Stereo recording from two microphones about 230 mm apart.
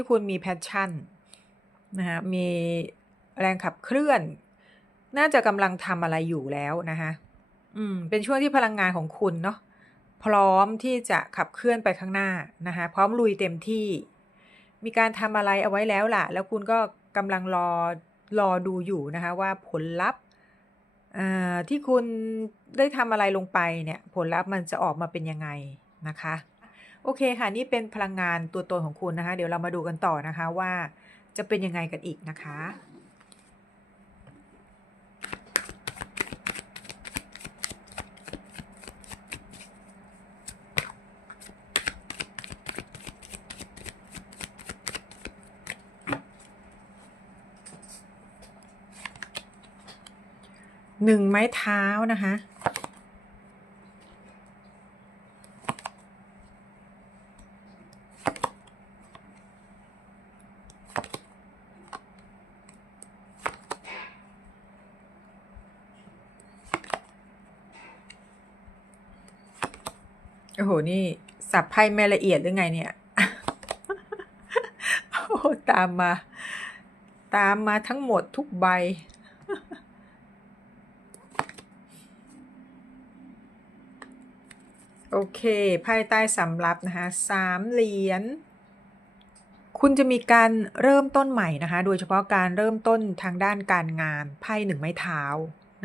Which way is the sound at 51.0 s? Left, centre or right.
Centre.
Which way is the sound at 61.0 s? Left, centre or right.
Centre.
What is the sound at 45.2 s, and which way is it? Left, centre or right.
Chopping, left.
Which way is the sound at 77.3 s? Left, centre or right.
Centre.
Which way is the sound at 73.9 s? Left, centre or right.
Centre.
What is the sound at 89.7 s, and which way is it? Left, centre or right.
Speech, centre.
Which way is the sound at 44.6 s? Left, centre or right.
Left.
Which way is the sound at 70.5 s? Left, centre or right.
Centre.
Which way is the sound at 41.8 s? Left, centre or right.
Left.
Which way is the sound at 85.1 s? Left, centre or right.
Centre.